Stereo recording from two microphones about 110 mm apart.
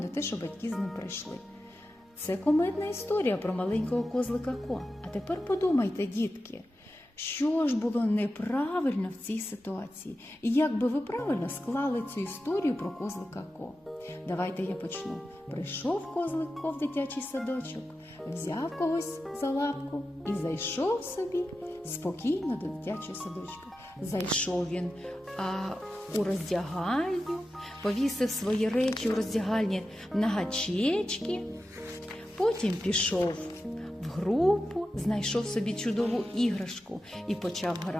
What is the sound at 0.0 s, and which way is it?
A woman's voice, 25° left (ahead or behind).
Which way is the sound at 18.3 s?
30° left (ahead or behind).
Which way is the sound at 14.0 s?
20° left (ahead or behind).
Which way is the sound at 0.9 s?
20° left (ahead or behind).